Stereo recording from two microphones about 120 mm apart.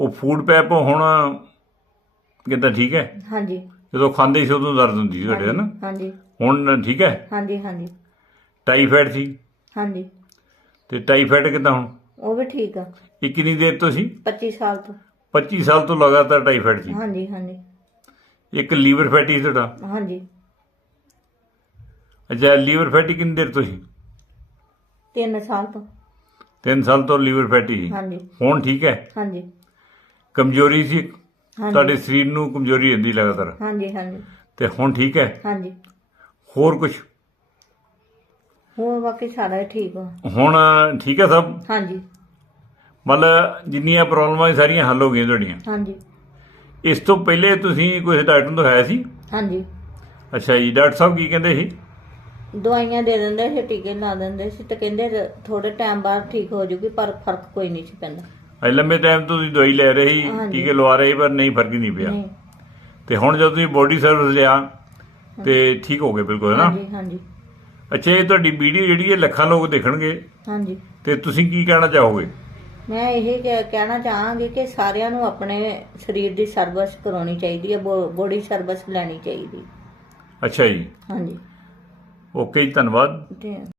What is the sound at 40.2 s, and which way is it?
Speech, 35° right (ahead or behind).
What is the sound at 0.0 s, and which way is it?
A woman's voice, 35° right (ahead or behind).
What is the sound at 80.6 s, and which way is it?
A woman's voice, 30° right (ahead or behind).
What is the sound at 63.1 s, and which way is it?
A woman's voice, 30° right (ahead or behind).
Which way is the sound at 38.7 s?
20° right (ahead or behind).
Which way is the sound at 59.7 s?
45° right (ahead or behind).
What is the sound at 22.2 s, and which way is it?
Speech, 35° right (ahead or behind).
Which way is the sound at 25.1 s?
20° right (ahead or behind).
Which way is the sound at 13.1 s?
40° right (ahead or behind).